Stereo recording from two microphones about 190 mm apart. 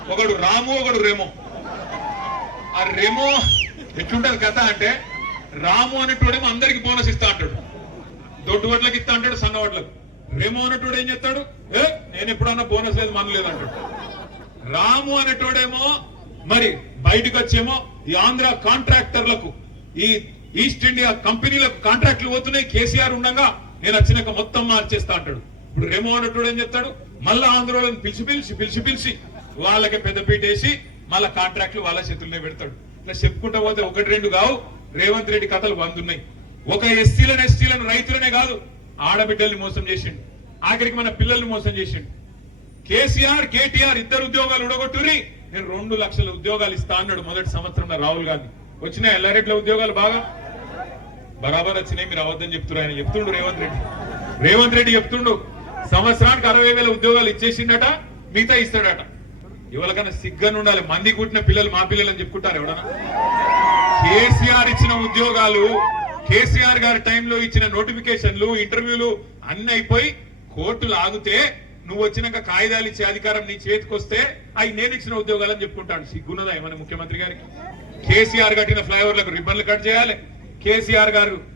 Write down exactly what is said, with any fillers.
ఒకడు రాము ఒకడు రెమో. ఆ రెమో ఎట్లుంటది కథ అంటే, రాము అనేటోడేమో అందరికి బోనస్ ఇస్తా అంటాడు, దొడ్డు వడ్లకు ఇస్తా అంటాడు, సన్న వడ్లకు. రెమో అనేటోడు ఏం చెప్తాడు, ఏ నేను ఎప్పుడన్నా బోనస్ లేదు మన లేదు అంటాడు. రాము అనేటోడేమో మరి బయటకు వచ్చేమో ఈ ఆంధ్ర కాంట్రాక్టర్లకు, ఈ ఈస్ట్ ఇండియా కంపెనీలకు కాంట్రాక్ట్లు పోతున్నాయి, కేసీఆర్ ఉండగా నేను వచ్చినాక మొత్తం మార్చేస్తా అంటాడు. ఇప్పుడు రెమో అనేటోడు ఏం చెప్తాడు, మళ్ళా ఆంధ్రలో పిలిచి పిలిచి పిలిచి పిలిచి వాళ్ళకి పెద్దపీట వేసి మళ్ళా కాంట్రాక్ట్లు వాళ్ళ చేతుల్లోనే పెడతాడు. ఇట్లా చెప్పుకుంటా పోతే ఒకటి రెండు కావు, రేవంత్ రెడ్డి కథలు వందున్నాయి. ఒక ఎస్సీలను ఎస్టీలను రైతులనే కాదు, ఆడబిడ్డల్ని మోసం చేసిండు, ఆఖరికి మన పిల్లల్ని మోసం చేసిండు. కేసీఆర్ కేటీఆర్ ఇద్దరు ఉద్యోగాలు ఉడగొట్టుని నేను రెండు లక్షల ఉద్యోగాలు ఇస్తా అన్నాడు మొదటి సంవత్సరంలో రాహుల్ గాంధీ. వచ్చినాయి ఎల్లారెడ్ల ఉద్యోగాలు బాగా బరాబర్ వచ్చినాయి, మీరు అవద్దని చెప్తున్నారు. ఆయన చెప్తుండు రేవంత్ రెడ్డి రేవంత్ రెడ్డి చెప్తుండు సంవత్సరానికి అరవై వేల ఉద్యోగాలు ఇచ్చేసిండట, మిగతా ఇస్తాడట. ఎవరికైనా సిగ్గని ఉండాలి, మంది కుట్టిన పిల్లలు మా పిల్లలు అని చెప్పుకుంటారు ఎవడన్నా? కేసీఆర్ ఇచ్చిన ఉద్యోగాలు, కేసీఆర్ గారి టైంలో ఇచ్చిన నోటిఫికేషన్లు ఇంటర్వ్యూలు అన్ని అయిపోయి కోర్టులు ఆగితే నువ్వు వచ్చినాక కాయిదాలు ఇచ్చే అధికారం నీ చేతికి వస్తే అవి నేను ఇచ్చిన ఉద్యోగాలు అని చెప్పుకుంటాడు. సిగ్గున్నదా ఏమన్నా ముఖ్యమంత్రి గారికి? కేసీఆర్ కట్టిన ఫ్లైఓవర్లకు రిబ్బన్లు కట్ చేయాలి, కేసీఆర్ గారు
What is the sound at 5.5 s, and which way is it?
A man's voice, 60° left (ahead or behind).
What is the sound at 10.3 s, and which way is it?
A man's voice, 45° left (ahead or behind).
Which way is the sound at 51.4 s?
45° left (ahead or behind).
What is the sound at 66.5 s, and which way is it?
A man's voice, 50° left (ahead or behind).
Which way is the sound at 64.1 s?
25° left (ahead or behind).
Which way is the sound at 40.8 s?
50° left (ahead or behind).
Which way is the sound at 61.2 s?
45° left (ahead or behind).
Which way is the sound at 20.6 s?
50° left (ahead or behind).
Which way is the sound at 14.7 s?
45° left (ahead or behind).